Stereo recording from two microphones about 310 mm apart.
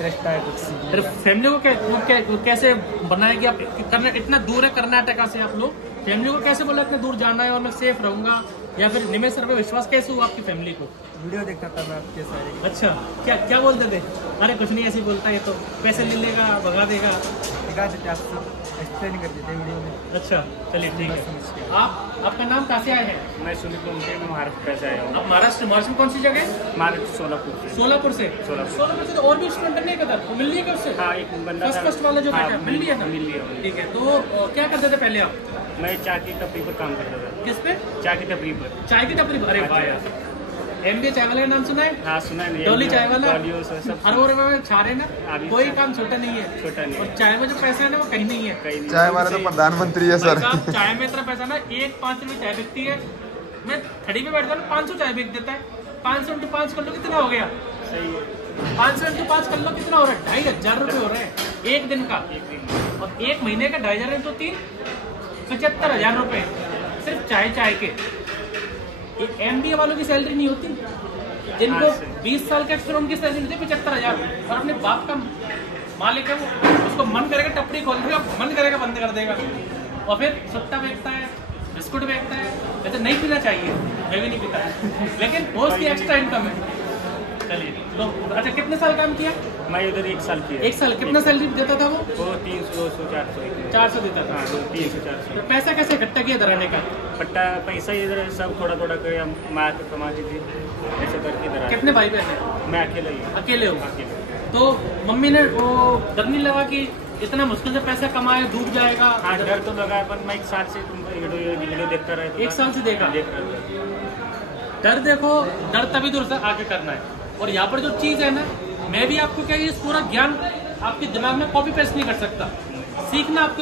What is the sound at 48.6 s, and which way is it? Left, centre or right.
A man's voice, centre.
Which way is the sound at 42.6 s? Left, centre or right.
Left.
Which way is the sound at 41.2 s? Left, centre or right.
Left.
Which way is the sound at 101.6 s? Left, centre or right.
Left.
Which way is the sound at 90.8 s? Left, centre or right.
Left.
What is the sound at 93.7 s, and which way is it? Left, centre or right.
A woman's voice, left.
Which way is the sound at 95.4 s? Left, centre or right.
Left.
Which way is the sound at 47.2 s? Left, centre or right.
Left.